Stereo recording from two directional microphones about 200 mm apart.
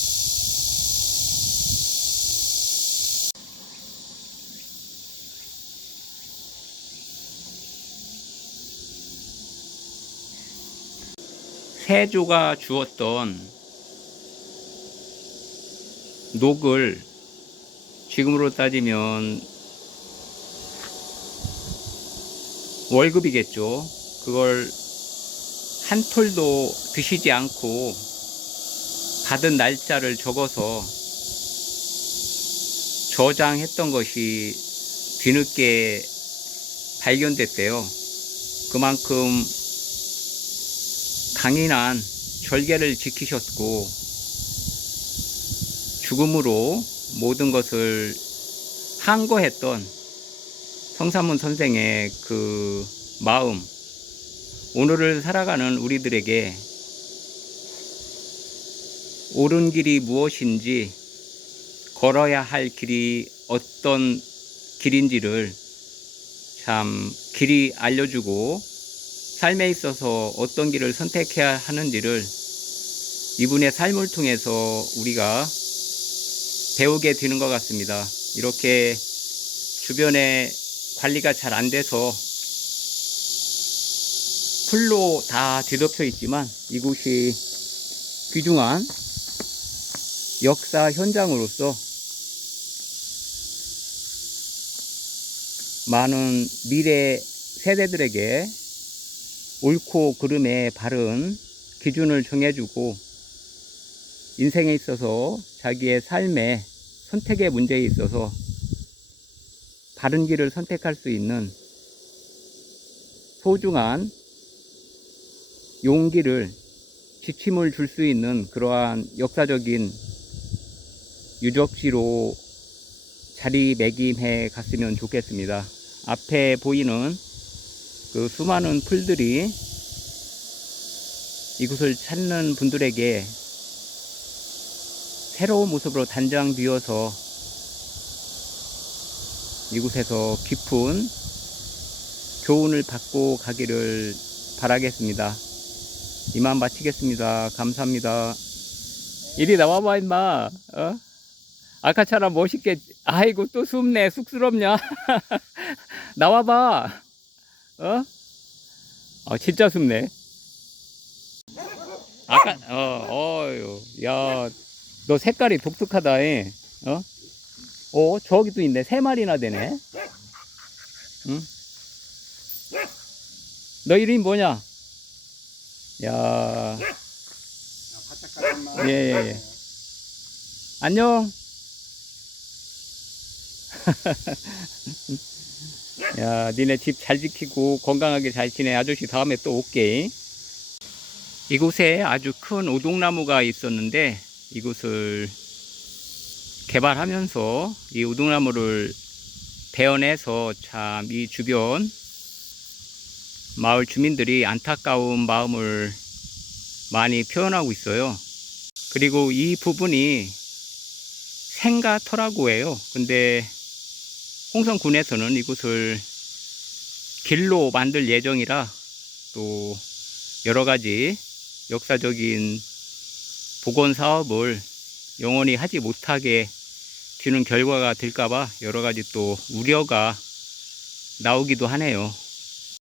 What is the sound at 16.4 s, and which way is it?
Speech, 5° left (ahead or behind).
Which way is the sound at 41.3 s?
Centre (ahead or behind).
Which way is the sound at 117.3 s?
15° right (ahead or behind).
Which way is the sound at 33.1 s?
Centre (ahead or behind).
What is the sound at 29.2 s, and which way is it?
Speech, 5° left (ahead or behind).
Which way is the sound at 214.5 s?
5° right (ahead or behind).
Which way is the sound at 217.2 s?
5° right (ahead or behind).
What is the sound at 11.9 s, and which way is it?
Speech, centre (ahead or behind).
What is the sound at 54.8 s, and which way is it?
Speech, centre (ahead or behind).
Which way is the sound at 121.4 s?
15° right (ahead or behind).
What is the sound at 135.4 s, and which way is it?
Speech, centre (ahead or behind).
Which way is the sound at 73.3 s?
Centre (ahead or behind).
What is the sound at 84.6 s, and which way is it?
Speech, 5° left (ahead or behind).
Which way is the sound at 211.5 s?
5° right (ahead or behind).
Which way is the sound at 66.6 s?
Centre (ahead or behind).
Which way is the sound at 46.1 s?
Centre (ahead or behind).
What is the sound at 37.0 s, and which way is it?
Speech, 5° right (ahead or behind).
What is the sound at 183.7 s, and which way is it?
Speech, centre (ahead or behind).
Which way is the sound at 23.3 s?
10° left (ahead or behind).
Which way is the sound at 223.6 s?
5° right (ahead or behind).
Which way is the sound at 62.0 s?
Centre (ahead or behind).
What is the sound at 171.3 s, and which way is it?
Speech, centre (ahead or behind).